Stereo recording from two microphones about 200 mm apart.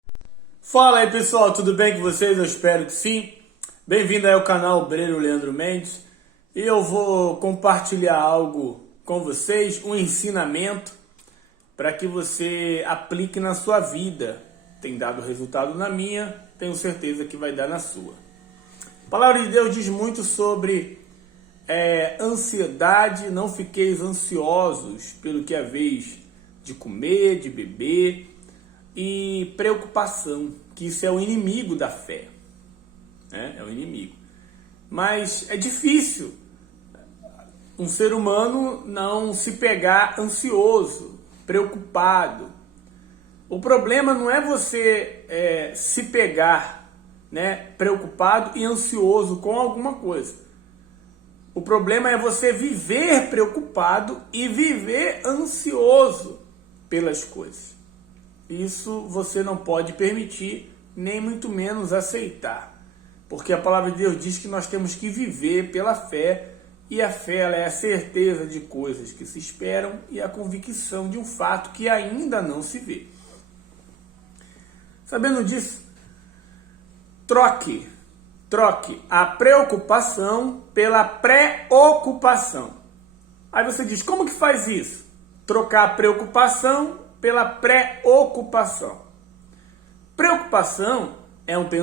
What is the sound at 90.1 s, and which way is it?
Speech, 10° left (ahead or behind).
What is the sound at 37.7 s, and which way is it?
Speech, 15° left (ahead or behind).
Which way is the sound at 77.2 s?
10° left (ahead or behind).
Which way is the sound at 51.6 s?
15° left (ahead or behind).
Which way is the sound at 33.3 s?
15° left (ahead or behind).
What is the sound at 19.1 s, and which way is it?
Speech, 15° left (ahead or behind).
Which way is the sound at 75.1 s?
15° left (ahead or behind).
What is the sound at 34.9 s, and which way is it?
Speech, 15° left (ahead or behind).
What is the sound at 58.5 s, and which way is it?
Speech, 15° left (ahead or behind).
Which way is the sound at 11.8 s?
15° left (ahead or behind).